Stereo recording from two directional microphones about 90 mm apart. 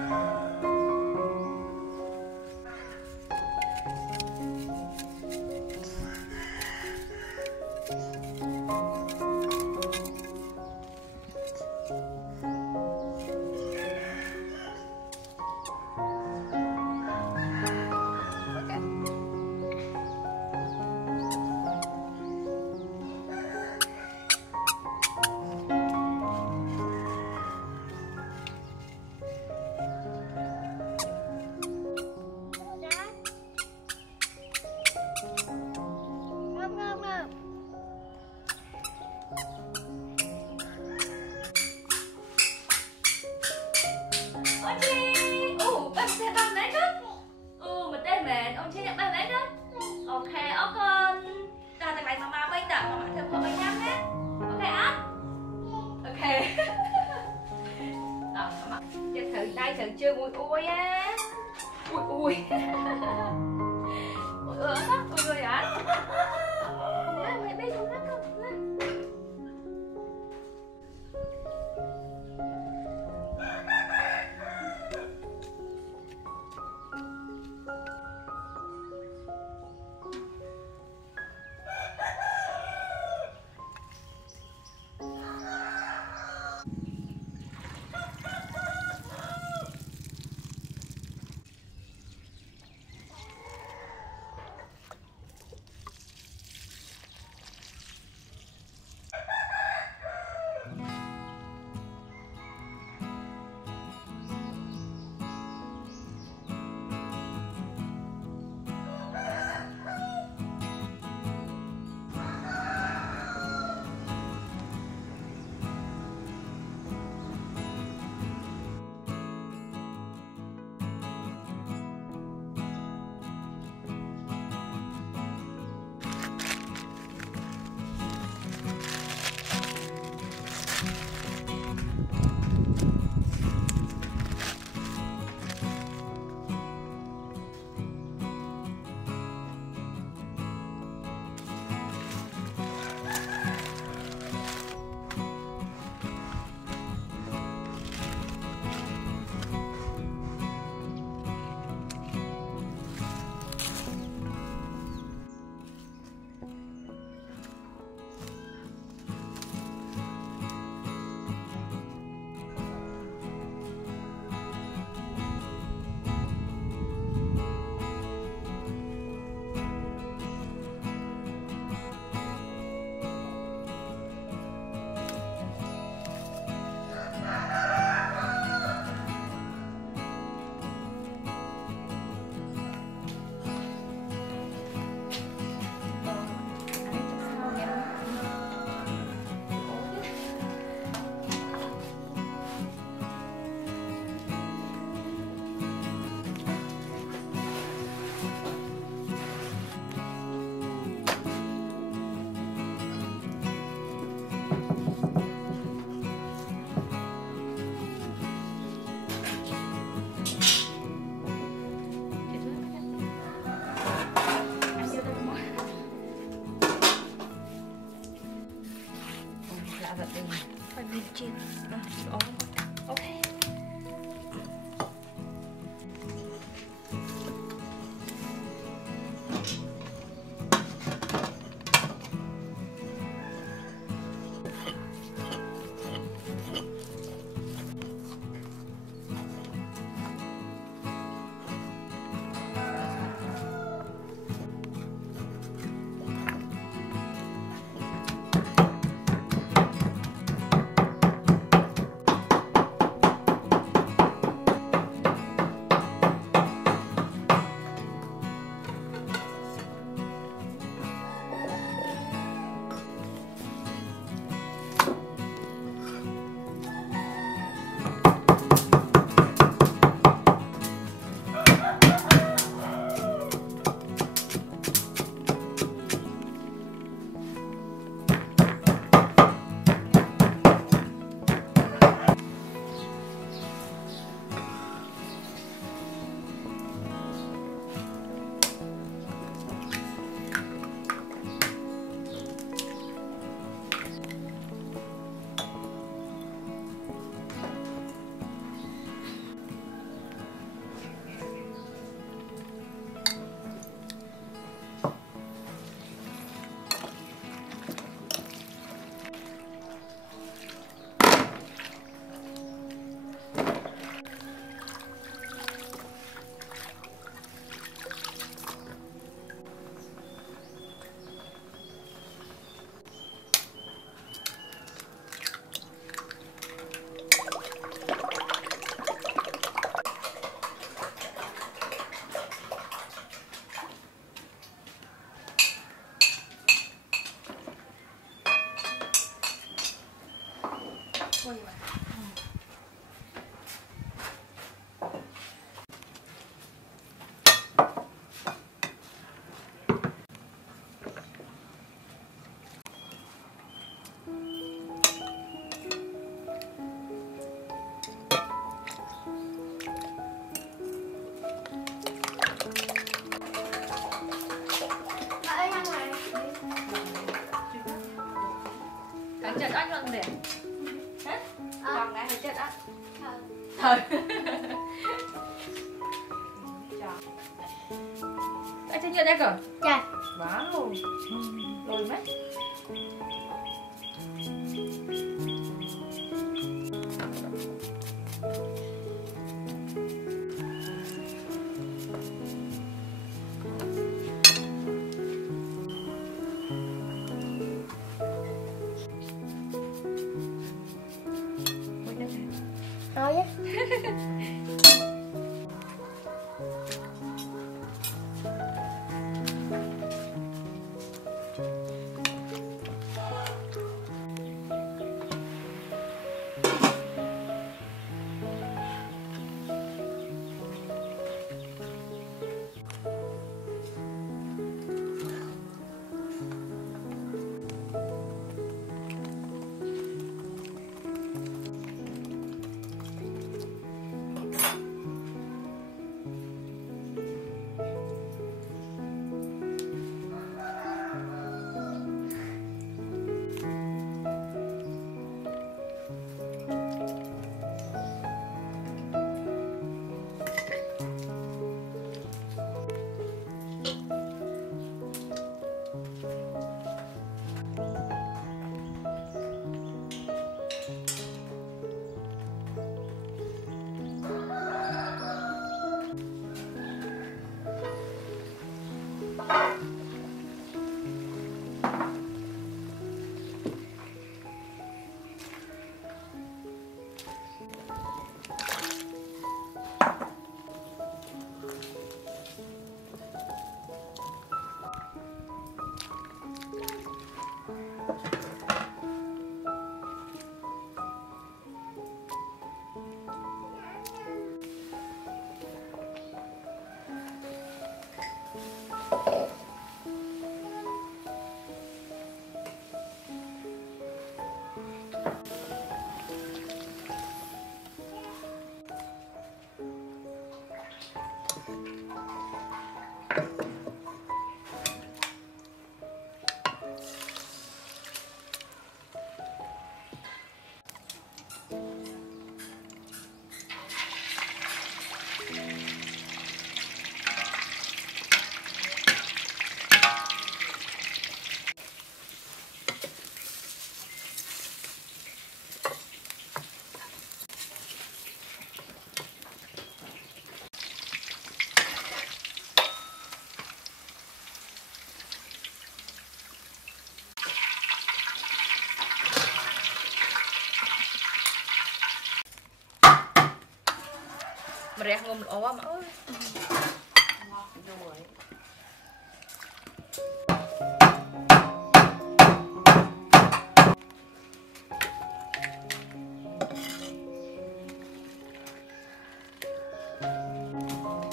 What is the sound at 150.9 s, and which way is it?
Music, 10° left (ahead or behind).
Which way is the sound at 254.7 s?
5° right (ahead or behind).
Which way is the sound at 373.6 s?
Centre (ahead or behind).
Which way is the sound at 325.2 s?
Centre (ahead or behind).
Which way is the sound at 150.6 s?
35° left (ahead or behind).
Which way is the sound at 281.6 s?
5° right (ahead or behind).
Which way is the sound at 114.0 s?
25° left (ahead or behind).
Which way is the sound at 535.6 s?
5° right (ahead or behind).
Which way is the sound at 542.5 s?
Centre (ahead or behind).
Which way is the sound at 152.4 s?
25° left (ahead or behind).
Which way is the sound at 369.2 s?
5° right (ahead or behind).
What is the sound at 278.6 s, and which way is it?
Music, centre (ahead or behind).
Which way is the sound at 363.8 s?
10° right (ahead or behind).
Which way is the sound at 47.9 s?
Centre (ahead or behind).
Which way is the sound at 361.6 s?
Centre (ahead or behind).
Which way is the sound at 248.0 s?
5° right (ahead or behind).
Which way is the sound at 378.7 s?
45° right (ahead or behind).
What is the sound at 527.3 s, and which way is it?
Frying, 5° right (ahead or behind).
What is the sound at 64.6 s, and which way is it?
Speech, 5° left (ahead or behind).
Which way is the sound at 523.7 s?
5° right (ahead or behind).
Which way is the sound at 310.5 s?
5° left (ahead or behind).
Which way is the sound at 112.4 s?
10° left (ahead or behind).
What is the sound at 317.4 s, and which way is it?
Music, 10° left (ahead or behind).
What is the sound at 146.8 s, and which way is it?
Music, 30° left (ahead or behind).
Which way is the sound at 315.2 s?
15° left (ahead or behind).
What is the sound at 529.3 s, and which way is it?
Frying, 5° right (ahead or behind).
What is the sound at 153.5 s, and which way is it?
Music, 20° left (ahead or behind).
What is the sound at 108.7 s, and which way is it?
Music, 25° left (ahead or behind).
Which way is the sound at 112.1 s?
25° left (ahead or behind).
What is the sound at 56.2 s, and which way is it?
Laughter, centre (ahead or behind).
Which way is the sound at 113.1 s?
5° left (ahead or behind).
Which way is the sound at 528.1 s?
Centre (ahead or behind).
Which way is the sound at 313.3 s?
10° left (ahead or behind).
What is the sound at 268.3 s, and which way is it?
Chopping, 5° right (ahead or behind).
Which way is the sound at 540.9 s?
5° right (ahead or behind).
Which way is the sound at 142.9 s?
Centre (ahead or behind).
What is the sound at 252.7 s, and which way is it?
Music, 40° right (ahead or behind).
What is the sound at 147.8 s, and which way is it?
Music, 5° right (ahead or behind).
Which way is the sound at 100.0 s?
25° left (ahead or behind).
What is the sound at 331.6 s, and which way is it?
Bathtub, 5° right (ahead or behind).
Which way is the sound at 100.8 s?
10° left (ahead or behind).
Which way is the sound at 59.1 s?
Centre (ahead or behind).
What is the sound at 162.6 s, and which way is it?
Music, 20° left (ahead or behind).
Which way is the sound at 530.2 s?
5° right (ahead or behind).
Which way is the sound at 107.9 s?
5° left (ahead or behind).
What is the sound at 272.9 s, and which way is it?
Music, centre (ahead or behind).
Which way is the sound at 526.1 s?
Centre (ahead or behind).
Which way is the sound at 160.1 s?
10° left (ahead or behind).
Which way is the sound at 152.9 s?
5° left (ahead or behind).